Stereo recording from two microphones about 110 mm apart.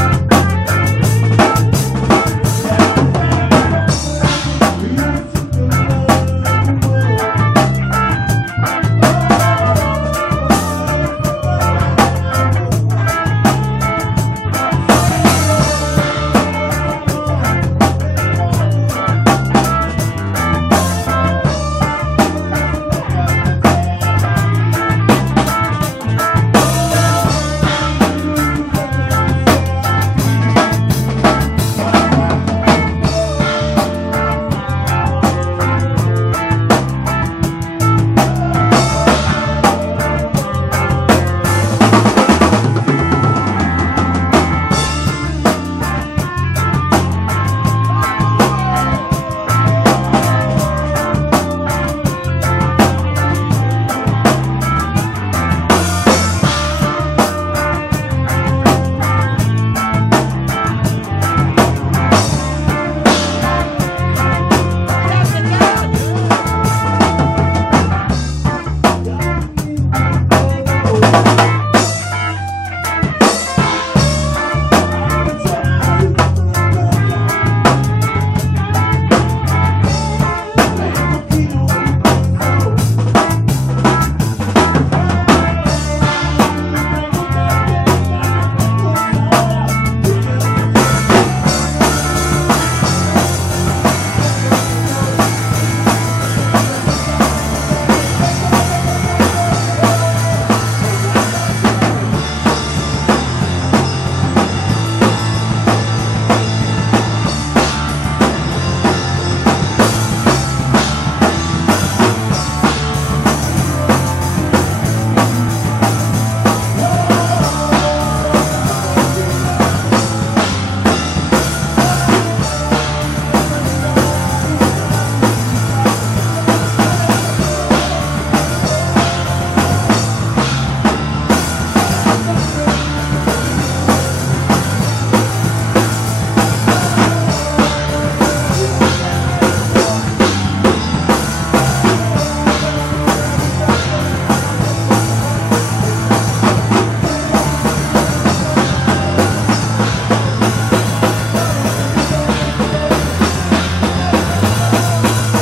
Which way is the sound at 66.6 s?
25° left (ahead or behind).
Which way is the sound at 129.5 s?
15° left (ahead or behind).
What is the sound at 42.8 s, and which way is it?
Music, 55° left (ahead or behind).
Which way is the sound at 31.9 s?
20° left (ahead or behind).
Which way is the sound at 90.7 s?
15° left (ahead or behind).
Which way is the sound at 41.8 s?
15° left (ahead or behind).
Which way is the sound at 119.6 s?
15° left (ahead or behind).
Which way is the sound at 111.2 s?
15° left (ahead or behind).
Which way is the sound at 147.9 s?
15° left (ahead or behind).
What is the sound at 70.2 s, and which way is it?
Drum kit, 15° left (ahead or behind).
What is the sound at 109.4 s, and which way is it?
Music, 15° left (ahead or behind).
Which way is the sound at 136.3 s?
10° left (ahead or behind).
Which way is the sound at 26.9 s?
5° left (ahead or behind).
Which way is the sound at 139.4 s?
15° left (ahead or behind).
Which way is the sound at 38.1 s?
10° left (ahead or behind).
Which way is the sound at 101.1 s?
15° left (ahead or behind).